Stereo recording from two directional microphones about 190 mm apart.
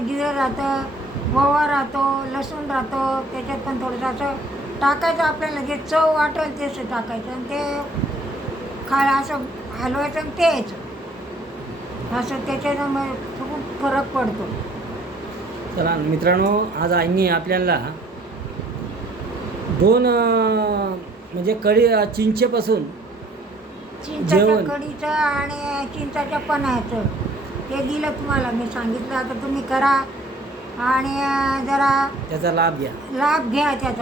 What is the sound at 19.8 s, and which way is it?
Speech, 55° right (ahead or behind).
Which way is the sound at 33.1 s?
Centre (ahead or behind).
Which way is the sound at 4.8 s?
Centre (ahead or behind).